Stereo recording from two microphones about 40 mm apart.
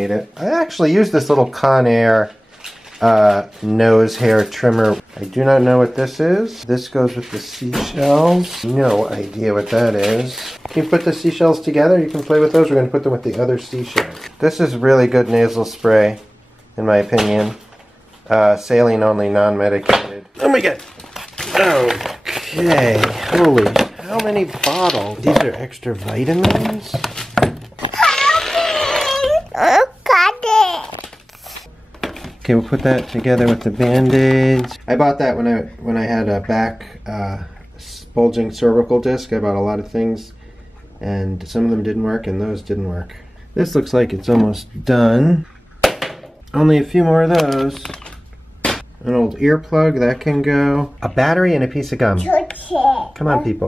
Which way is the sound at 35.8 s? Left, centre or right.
Centre.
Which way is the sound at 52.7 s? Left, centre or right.
Left.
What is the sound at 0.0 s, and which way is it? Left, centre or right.
Speech, centre.